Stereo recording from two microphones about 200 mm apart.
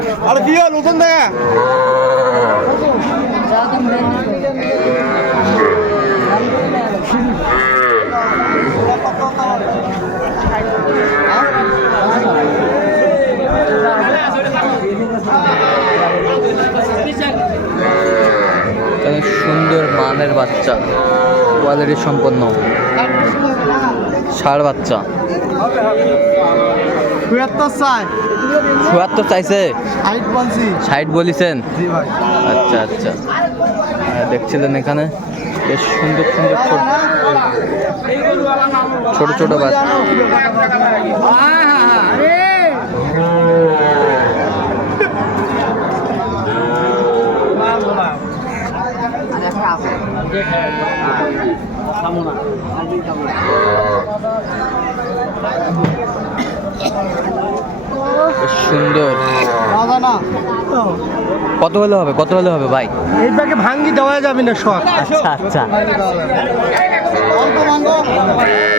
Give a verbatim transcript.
আর কি হল নতুন দেখা সুন্দর মানের বাচ্চা কোয়ালিটি সম্পন্ন ষাঁড় বাচ্চা চুয়াত্তর চাইছে ষাট বলিছেন আচ্ছা আচ্ছা দেখছিলেন এখানে বেশ সুন্দর সুন্দর ছোট ছোট বাচ্চা সুন্দর কত হলে হবে কত হলে হবে ভাই এই ব্যাগে ভাঙ্গি দেওয়া যাবে না শখ আচ্ছা আচ্ছা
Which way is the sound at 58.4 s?
5° left (ahead or behind).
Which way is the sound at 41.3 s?
45° right (ahead or behind).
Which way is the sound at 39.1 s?
5° right (ahead or behind).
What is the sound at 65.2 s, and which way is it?
Speech, 10° left (ahead or behind).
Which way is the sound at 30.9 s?
5° right (ahead or behind).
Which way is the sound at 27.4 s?
Centre (ahead or behind).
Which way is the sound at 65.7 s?
25° left (ahead or behind).